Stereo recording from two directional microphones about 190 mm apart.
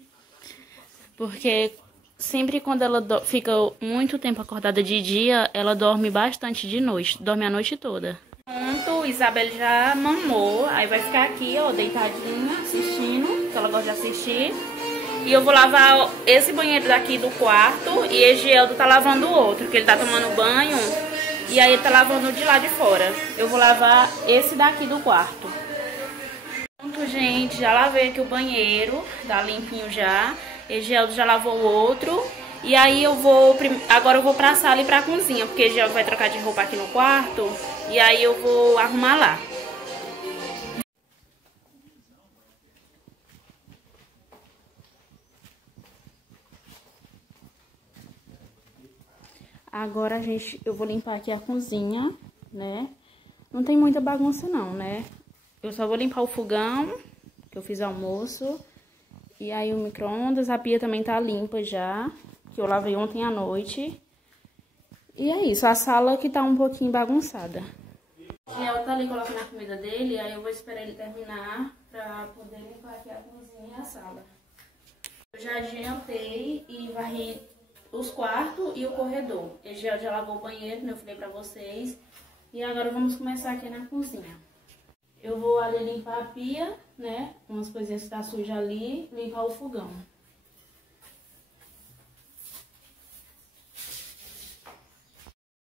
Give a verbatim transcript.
Porque sempre quando ela do... fica muito tempo acordada de dia, ela dorme bastante de noite. Dorme a noite toda. Pronto, Isabelle já mamou. Aí vai ficar aqui, ó, deitadinha, assistindo, que ela gosta de assistir. E eu vou lavar esse banheiro daqui do quarto e Egieldo tá lavando o outro, que ele tá tomando banho. E aí ele tá lavando de lá de fora. Eu vou lavar esse daqui do quarto. Pronto, gente, já lavei aqui o banheiro, tá limpinho já. Egieldo já lavou o outro. E aí eu vou, agora eu vou pra sala e pra cozinha, porque Egieldo vai trocar de roupa aqui no quarto. E aí eu vou arrumar lá. Agora, gente, eu vou limpar aqui a cozinha, né? Não tem muita bagunça não, né? Eu só vou limpar o fogão, que eu fiz almoço. E aí o micro-ondas, a pia também tá limpa já, que eu lavei ontem à noite. E é isso, a sala que tá um pouquinho bagunçada. E ela tá ali colocando a comida dele, aí eu vou esperar ele terminar pra poder limpar aqui a cozinha e a sala. Eu já adiantei e varri os quartos e o corredor. Ele já, já lavou o banheiro, como eu falei pra vocês. E agora vamos começar aqui na cozinha. Eu vou ali limpar a pia, né? Umas coisinhas que tá suja ali, limpar o fogão.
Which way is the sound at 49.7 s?
10° left (ahead or behind).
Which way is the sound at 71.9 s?
Centre (ahead or behind).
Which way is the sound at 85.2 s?
Centre (ahead or behind).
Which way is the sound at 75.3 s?
Centre (ahead or behind).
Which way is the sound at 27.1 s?
Centre (ahead or behind).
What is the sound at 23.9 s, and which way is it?
A woman's voice, 20° right (ahead or behind).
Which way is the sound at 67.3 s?
5° left (ahead or behind).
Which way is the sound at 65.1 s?
20° left (ahead or behind).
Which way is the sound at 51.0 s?
25° left (ahead or behind).